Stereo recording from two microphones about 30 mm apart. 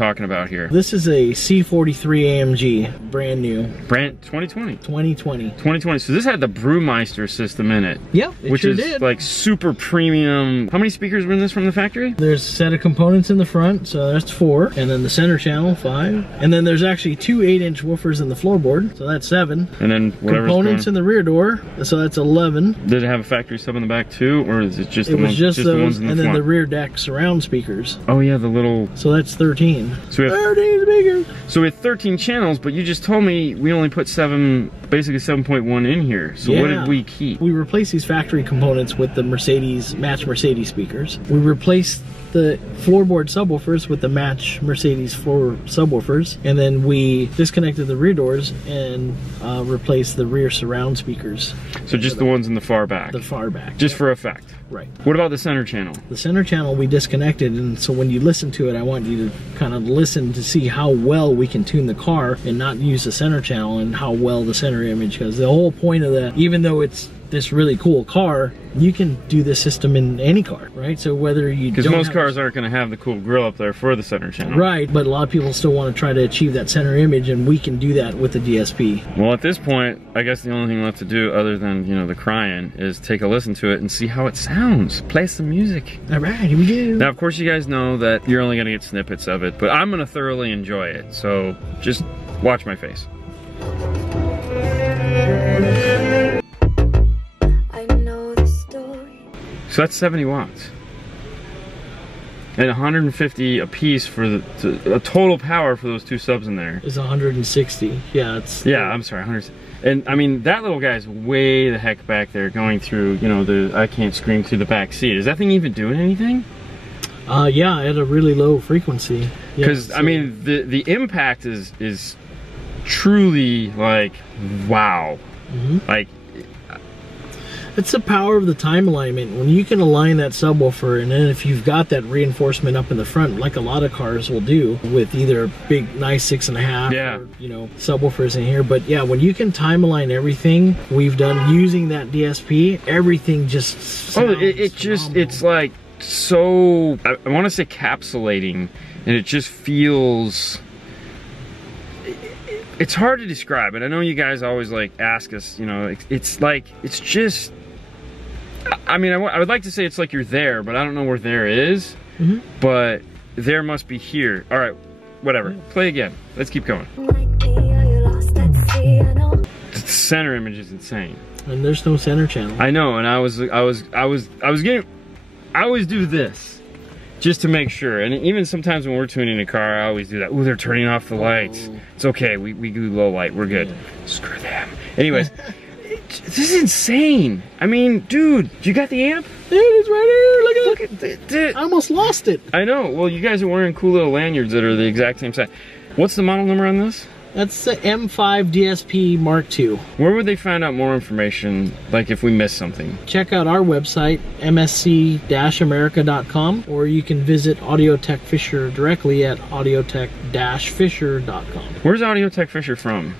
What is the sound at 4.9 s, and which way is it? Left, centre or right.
Speech, centre.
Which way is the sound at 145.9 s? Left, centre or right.
Centre.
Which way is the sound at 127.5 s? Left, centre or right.
Centre.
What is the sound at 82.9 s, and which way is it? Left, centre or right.
Speech, right.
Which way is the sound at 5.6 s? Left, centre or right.
Centre.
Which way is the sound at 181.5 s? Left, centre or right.
Right.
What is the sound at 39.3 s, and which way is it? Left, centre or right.
Speech, centre.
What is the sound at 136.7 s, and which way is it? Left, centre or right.
Speech, centre.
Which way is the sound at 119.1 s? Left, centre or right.
Centre.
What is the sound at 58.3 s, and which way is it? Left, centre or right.
Speech, centre.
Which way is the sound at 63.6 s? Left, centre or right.
Centre.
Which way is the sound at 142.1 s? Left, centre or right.
Centre.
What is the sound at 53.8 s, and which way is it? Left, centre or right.
Speech, centre.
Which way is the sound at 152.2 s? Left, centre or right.
Centre.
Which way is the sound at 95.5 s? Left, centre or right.
Centre.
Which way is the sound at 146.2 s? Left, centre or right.
Centre.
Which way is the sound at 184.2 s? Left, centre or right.
Centre.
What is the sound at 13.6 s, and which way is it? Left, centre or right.
Speech, centre.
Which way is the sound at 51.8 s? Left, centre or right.
Centre.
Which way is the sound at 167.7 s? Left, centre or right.
Centre.